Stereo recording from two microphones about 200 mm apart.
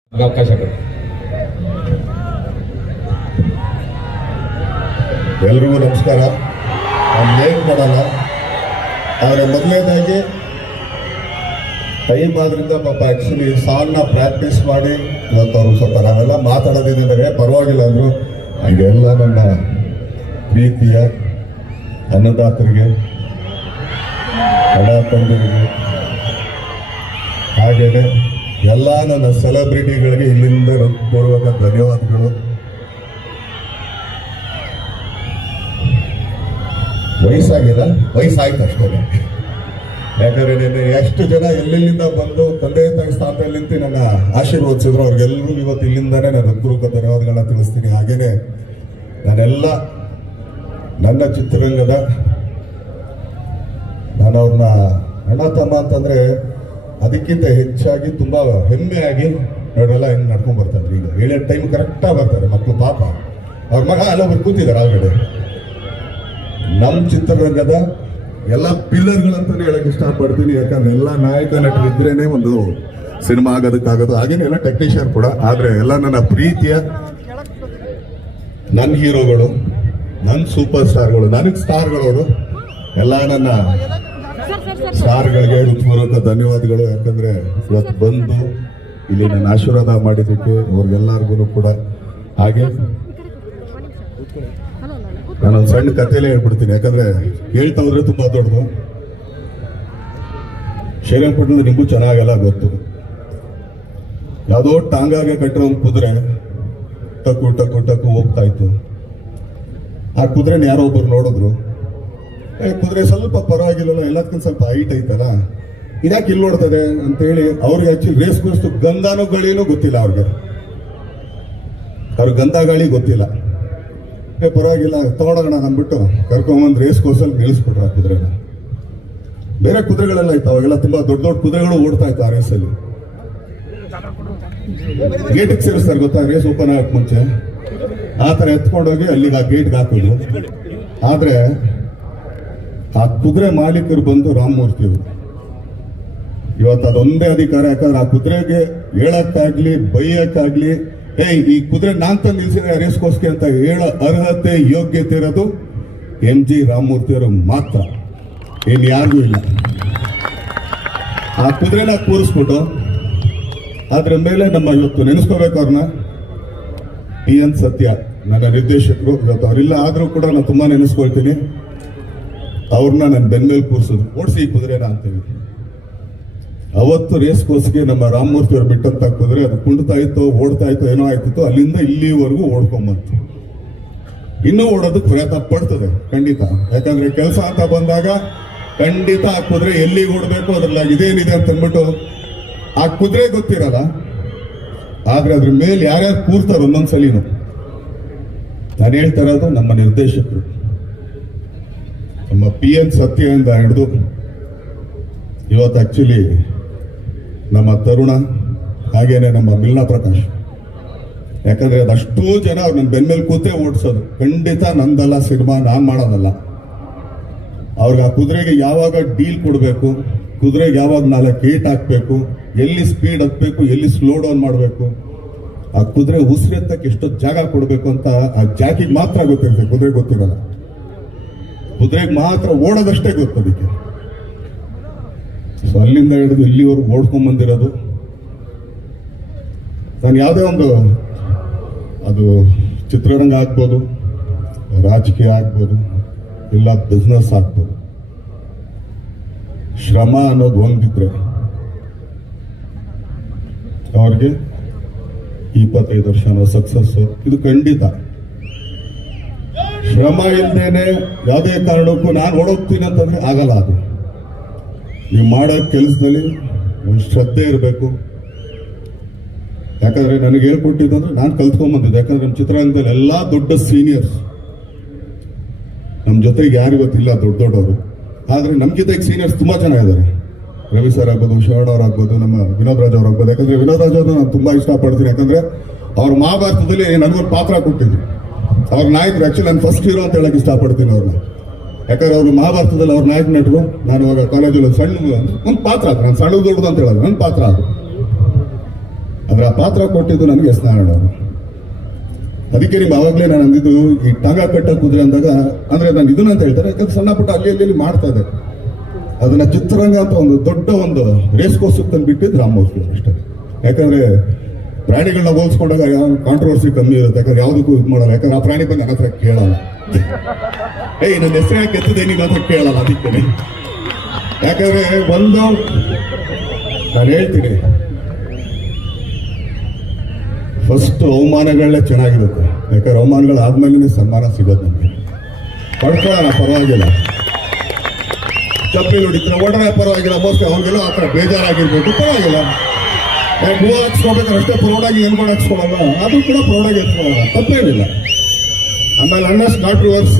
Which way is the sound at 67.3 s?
40° left (ahead or behind).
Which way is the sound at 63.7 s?
40° left (ahead or behind).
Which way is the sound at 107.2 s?
35° left (ahead or behind).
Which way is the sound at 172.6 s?
35° left (ahead or behind).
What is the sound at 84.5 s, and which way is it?
Speech, 20° right (ahead or behind).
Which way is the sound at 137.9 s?
55° left (ahead or behind).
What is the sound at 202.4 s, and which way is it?
A man's voice, 35° left (ahead or behind).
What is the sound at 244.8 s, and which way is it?
A man's voice, 35° left (ahead or behind).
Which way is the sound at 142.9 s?
35° left (ahead or behind).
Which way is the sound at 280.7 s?
35° left (ahead or behind).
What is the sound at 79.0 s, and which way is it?
A man's voice, 35° left (ahead or behind).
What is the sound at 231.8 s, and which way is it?
A man's voice, 35° left (ahead or behind).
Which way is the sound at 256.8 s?
35° left (ahead or behind).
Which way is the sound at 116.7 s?
35° left (ahead or behind).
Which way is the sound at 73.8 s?
10° left (ahead or behind).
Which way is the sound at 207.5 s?
35° left (ahead or behind).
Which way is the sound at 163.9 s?
35° left (ahead or behind).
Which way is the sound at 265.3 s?
35° left (ahead or behind).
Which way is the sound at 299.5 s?
35° left (ahead or behind).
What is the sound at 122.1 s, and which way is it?
A man's voice, 35° left (ahead or behind).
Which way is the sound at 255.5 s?
35° left (ahead or behind).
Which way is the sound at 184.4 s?
35° left (ahead or behind).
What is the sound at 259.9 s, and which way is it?
A man's voice, 35° left (ahead or behind).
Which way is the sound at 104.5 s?
35° left (ahead or behind).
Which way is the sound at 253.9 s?
35° left (ahead or behind).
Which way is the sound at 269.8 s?
35° left (ahead or behind).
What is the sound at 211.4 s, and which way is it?
A man's voice, 35° left (ahead or behind).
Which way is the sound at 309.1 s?
35° left (ahead or behind).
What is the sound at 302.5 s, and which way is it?
A man's voice, 35° left (ahead or behind).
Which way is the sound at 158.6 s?
25° right (ahead or behind).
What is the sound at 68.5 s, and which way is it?
A man's voice, 55° left (ahead or behind).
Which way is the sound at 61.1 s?
40° left (ahead or behind).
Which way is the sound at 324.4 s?
35° left (ahead or behind).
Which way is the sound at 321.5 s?
35° left (ahead or behind).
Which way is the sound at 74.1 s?
25° left (ahead or behind).